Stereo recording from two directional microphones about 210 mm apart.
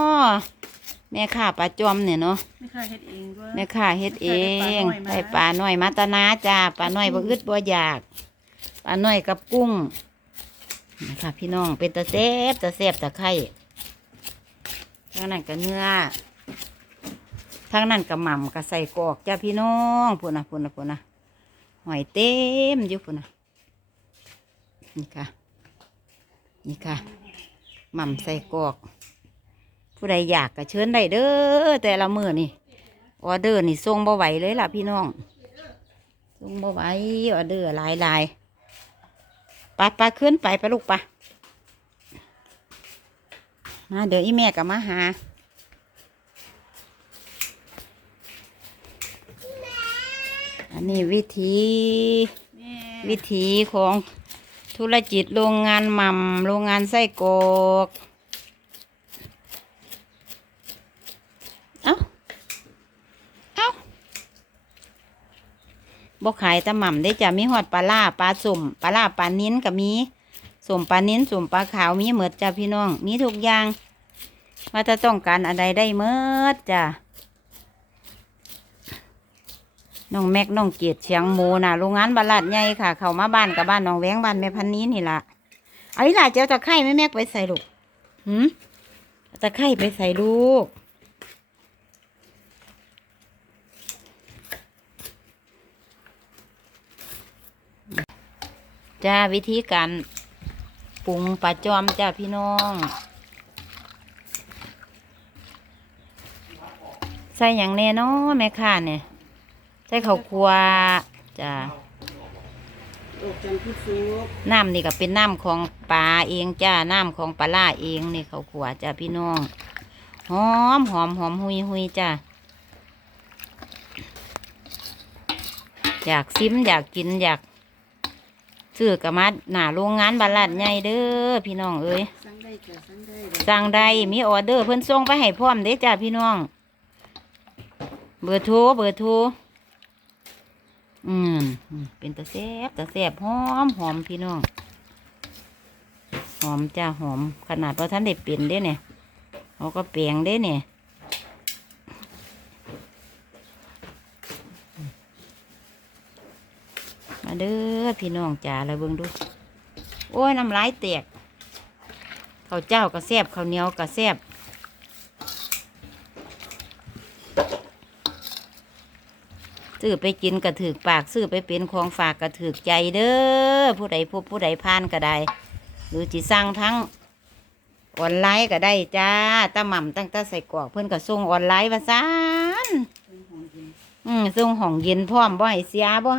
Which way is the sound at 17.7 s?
10° right (ahead or behind).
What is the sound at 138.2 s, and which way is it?
Speech, 5° left (ahead or behind).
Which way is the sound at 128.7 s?
5° left (ahead or behind).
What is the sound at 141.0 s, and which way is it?
Speech, centre (ahead or behind).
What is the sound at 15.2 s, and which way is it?
Speech, 5° right (ahead or behind).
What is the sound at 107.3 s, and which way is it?
Speech, 10° right (ahead or behind).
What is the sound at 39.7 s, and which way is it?
Speech, centre (ahead or behind).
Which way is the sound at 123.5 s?
5° left (ahead or behind).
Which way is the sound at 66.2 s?
5° right (ahead or behind).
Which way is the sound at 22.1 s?
Centre (ahead or behind).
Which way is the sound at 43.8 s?
30° right (ahead or behind).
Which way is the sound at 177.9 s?
Centre (ahead or behind).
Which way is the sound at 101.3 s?
Centre (ahead or behind).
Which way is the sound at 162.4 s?
Centre (ahead or behind).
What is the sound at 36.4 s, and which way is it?
Speech, 45° right (ahead or behind).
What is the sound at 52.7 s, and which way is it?
Speech, centre (ahead or behind).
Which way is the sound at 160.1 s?
Centre (ahead or behind).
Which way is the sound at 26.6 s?
20° right (ahead or behind).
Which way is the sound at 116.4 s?
5° left (ahead or behind).